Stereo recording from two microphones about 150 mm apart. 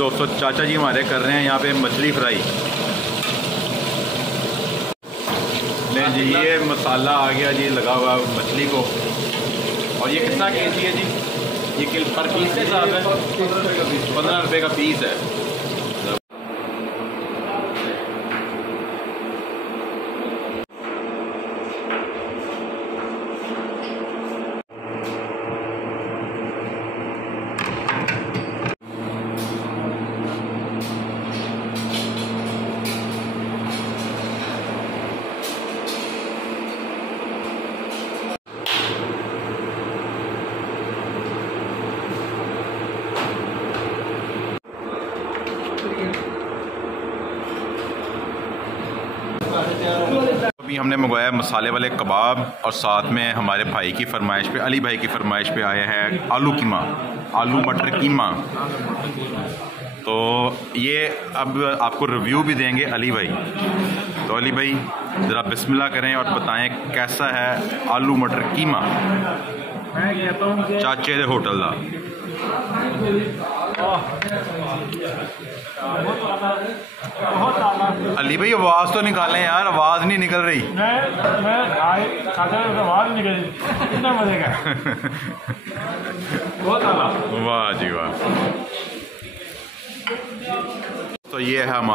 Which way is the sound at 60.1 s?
10° left (ahead or behind).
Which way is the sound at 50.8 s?
5° left (ahead or behind).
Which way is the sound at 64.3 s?
15° left (ahead or behind).